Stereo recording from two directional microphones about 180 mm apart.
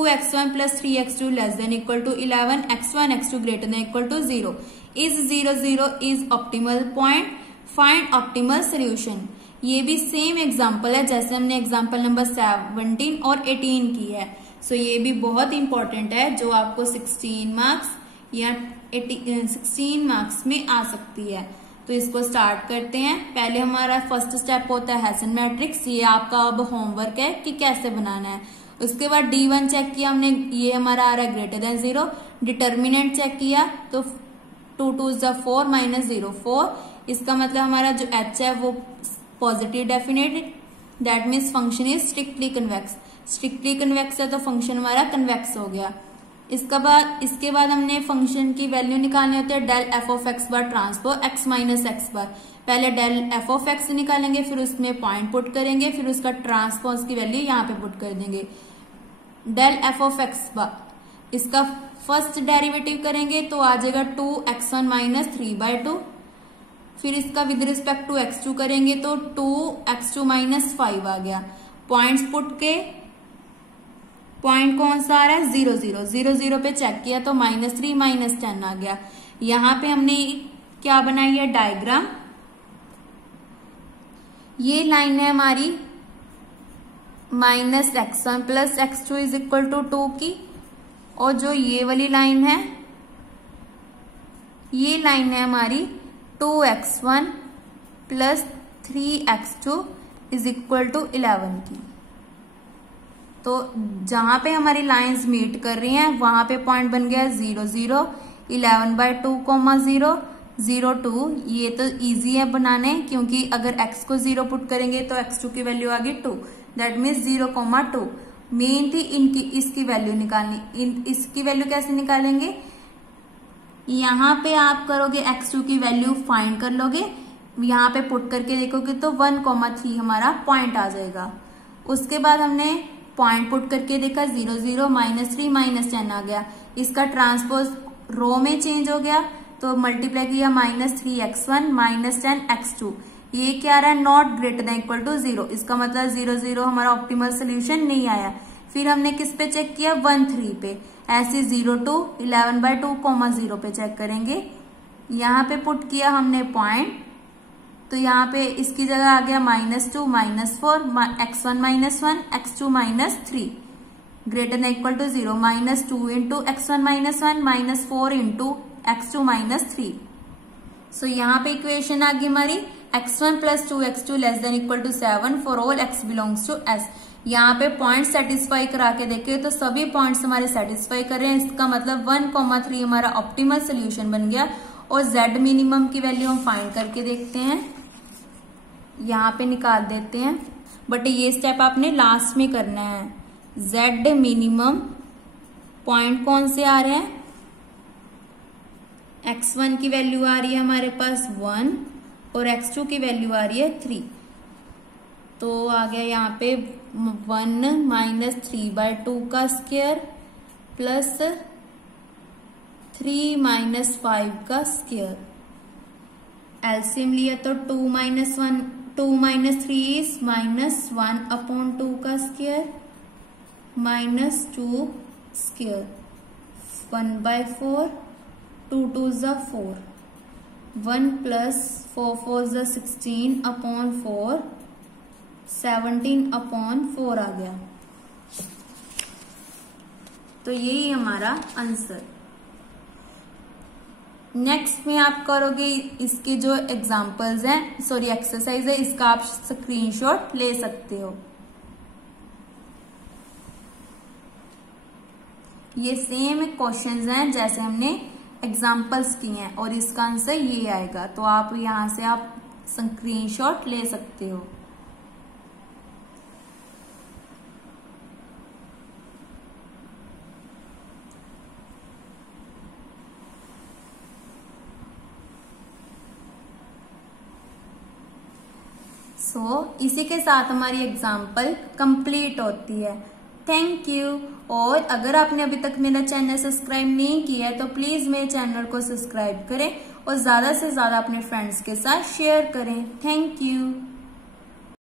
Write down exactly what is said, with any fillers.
To x one plus three x to less than equal to eleven, x one, x to greater than equal to zero. Is zero zero is optimal point? Find optimal solution. ये भी same example है जैसे हमने example number seventeen और eighteen की है. सो so, ये भी बहुत इंपॉर्टेंट है जो आपको सिक्सटीन मार्क्स या सिक्सटीन मार्क्स में आ सकती है. तो इसको स्टार्ट करते हैं. पहले हमारा फर्स्ट स्टेप होता है हेसन मैट्रिक्स. ये आपका अब होमवर्क है कि कैसे बनाना है. उसके बाद डी वन चेक किया हमने, ये हमारा आ रहा है greater than zero. Determinant check किया तो to two is the four minus zero four. इसका मतलब हमारा जो एच है वो positive definite, that means function is strictly convex. Strictly convex है तो फंक्शन हमारा कन्वेक्स हो गया. इसका बाद इसके बाद हमने फंक्शन की वैल्यू निकालनी होती है del F of x bar transpose x minus x बार. पहले डेल एफ ऑफ एक्स निकालेंगे, फिर उसमें पॉइंट पुट करेंगे, फिर उसका ट्रांसपोज की वैल्यू यहाँ पे पुट कर देंगे. डेल एफ ऑफ एक्स बार, इसका फर्स्ट डेरिवेटिव करेंगे तो आ जाएगा to x one minus three by two. फिर इसका with respect to x to करेंगे तो to x to minus five आ गया. पॉइंट्स पुट के पॉइंट कौन सा आ रहा है जीरो जीरो जीरो जीरो पे चेक किया तो माइनस थ्री माइनस टेन आ गया. यहाँ पे हमने क्या बनाई है डायग्राम. ये लाइन है हमारी minus x one plus x two is equal to to की, और जो ये वाली लाइन है ये लाइन है हमारी to x one plus three x two is equal to eleven की. तो जहां पे हमारी लाइंस मीट कर रही हैं वहां पे पॉइंट बन गया zero zero, eleven by two comma zero, zero to. ये तो इजी है बनाने क्योंकि अगर x को जीरो पुट करेंगे तो एक्स टू की वैल्यू आ गई to, that means zero comma two. Main थी इनकी इसकी वैल्यू निकालनी. इन इसकी वैल्यू कैसे निकालेंगे, यहाँ पे आप करोगे एक्स टू की वैल्यू फाइंड कर लोगे, यहाँ पे पुट करके देखोगे तो वन कोमा थ्री हमारा पॉइंट आ जाएगा. उसके बाद हमने पॉइंट पुट करके देखा zero zero minus three minus ten आ गया. इसका ट्रांसपोज रो में चेंज हो गया तो मल्टीप्लाई किया minus three x one minus ten x to. ये क्या आ रहा है not greater than equal to zero. इसका मतलब जीरो जीरो हमारा ऑप्टिमल सोल्यूशन नहीं आया. फिर हमने किस पे चेक किया वन थ्री पे. ऐसे zero to eleven by two comma zero पे चेक करेंगे. यहाँ पे पुट किया हमने पॉइंट तो यहाँ पे इसकी जगह आ गया minus two minus four, x one minus one, x to minus three greater than equal to zero. Minus two into x one minus one minus four into x to minus three. सो यहाँ पे equation आ गई हमारी x one plus two x to less than equal to seven for all x belongs to S. यहाँ पे point satisfy करा के देखे तो सभी पॉइंट्स हमारे सेटिस्फाई कर रहे हैं. इसका मतलब वन कॉमा थ्री हमारा ऑप्टिमल सोल्यूशन बन गया. और जेड मिनिमम की वैल्यू हम फाइंड करके देखते हैं, यहाँ पे निकाल देते हैं. बट ये स्टेप आपने लास्ट में करना है. जेड मिनिमम पॉइंट कौन से आ रहे हैं, एक्स वन की वैल्यू आ रही है हमारे पास वन और एक्स टू की वैल्यू आ रही है थ्री. तो आ गया यहाँ पे one minus three by two का square plus three minus five का स्क्वायर. एलसीएम लिया तो to minus one two minus three is minus one upon two का square minus two square. One by four, to to ज़ा four, one plus four four ज़ा sixteen upon four, seventeen upon four आ गया. तो यही हमारा answer. Next में आप करोगे इसके जो एग्जाम्पल्स हैं, सॉरी एक्सरसाइज है, इसका आप स्क्रीनशॉट ले सकते हो. ये सेम क्वेश्चंस हैं जैसे हमने एग्जाम्पल्स किए हैं और इसका आंसर ये आएगा. तो आप यहां से आप स्क्रीनशॉट ले सकते हो. सो so, इसी के साथ हमारी एग्जाम्पल कंप्लीट होती है. Thank you. और अगर आपने अभी तक मेरा चैनल सब्सक्राइब नहीं किया है तो प्लीज मेरे चैनल को सब्सक्राइब करें और ज्यादा से ज्यादा अपने फ्रेंड्स के साथ शेयर करें. Thank you.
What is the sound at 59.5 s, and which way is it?
A woman's voice, 25° right (ahead or behind).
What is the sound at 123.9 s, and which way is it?
A woman's voice, 25° right (ahead or behind).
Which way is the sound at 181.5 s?
20° right (ahead or behind).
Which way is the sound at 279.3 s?
15° right (ahead or behind).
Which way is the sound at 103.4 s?
15° right (ahead or behind).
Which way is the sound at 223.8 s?
40° right (ahead or behind).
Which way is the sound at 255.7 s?
15° right (ahead or behind).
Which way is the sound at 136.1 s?
20° right (ahead or behind).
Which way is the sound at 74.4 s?
40° right (ahead or behind).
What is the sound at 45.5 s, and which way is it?
A woman's voice, 30° right (ahead or behind).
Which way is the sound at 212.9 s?
30° right (ahead or behind).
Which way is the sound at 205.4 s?
40° right (ahead or behind).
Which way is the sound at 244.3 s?
20° right (ahead or behind).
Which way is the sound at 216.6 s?
40° right (ahead or behind).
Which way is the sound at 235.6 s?
40° right (ahead or behind).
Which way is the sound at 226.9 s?
40° right (ahead or behind).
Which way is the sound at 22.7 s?
35° right (ahead or behind).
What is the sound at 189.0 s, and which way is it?
A woman's voice, 20° right (ahead or behind).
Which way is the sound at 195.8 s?
35° right (ahead or behind).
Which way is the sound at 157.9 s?
20° right (ahead or behind).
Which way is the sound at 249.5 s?
20° right (ahead or behind).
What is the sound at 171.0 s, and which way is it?
A woman's voice, 15° right (ahead or behind).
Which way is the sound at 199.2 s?
40° right (ahead or behind).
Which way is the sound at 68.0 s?
25° right (ahead or behind).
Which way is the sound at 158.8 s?
20° right (ahead or behind).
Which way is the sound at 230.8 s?
40° right (ahead or behind).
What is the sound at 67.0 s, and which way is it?
A woman's voice, 25° right (ahead or behind).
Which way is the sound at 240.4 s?
15° right (ahead or behind).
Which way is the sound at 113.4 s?
20° right (ahead or behind).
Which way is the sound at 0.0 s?
35° right (ahead or behind).